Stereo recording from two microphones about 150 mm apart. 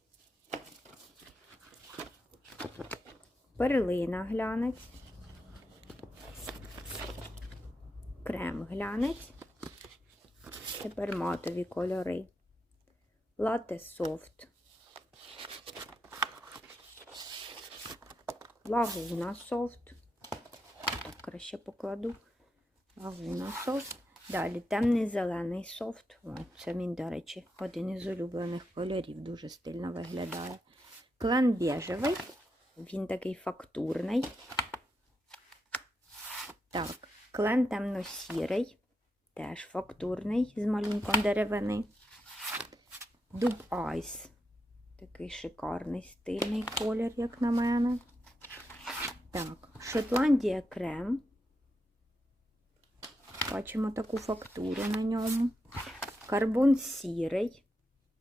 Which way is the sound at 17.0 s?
25° right (ahead or behind).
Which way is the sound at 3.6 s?
10° left (ahead or behind).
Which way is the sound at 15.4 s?
40° right (ahead or behind).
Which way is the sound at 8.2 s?
10° left (ahead or behind).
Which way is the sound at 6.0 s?
5° right (ahead or behind).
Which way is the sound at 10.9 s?
10° left (ahead or behind).